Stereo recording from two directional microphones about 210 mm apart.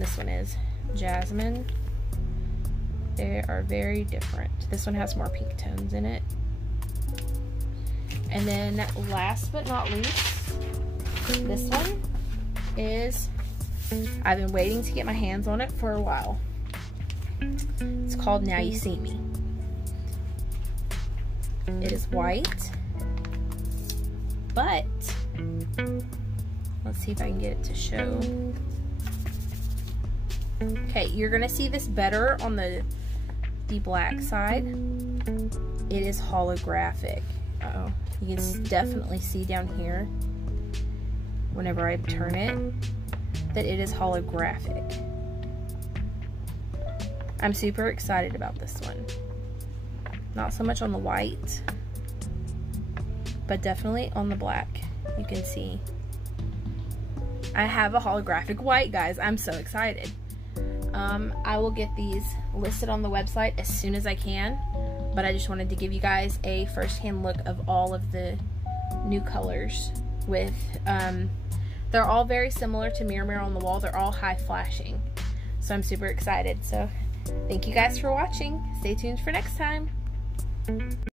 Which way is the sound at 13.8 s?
5° right (ahead or behind).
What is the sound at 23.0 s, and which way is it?
Music, centre (ahead or behind).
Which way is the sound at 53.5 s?
10° right (ahead or behind).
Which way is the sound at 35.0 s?
Centre (ahead or behind).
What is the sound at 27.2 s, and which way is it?
Speech, 5° right (ahead or behind).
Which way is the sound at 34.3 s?
15° right (ahead or behind).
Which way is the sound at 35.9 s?
15° right (ahead or behind).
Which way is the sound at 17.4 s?
Centre (ahead or behind).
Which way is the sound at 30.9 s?
15° right (ahead or behind).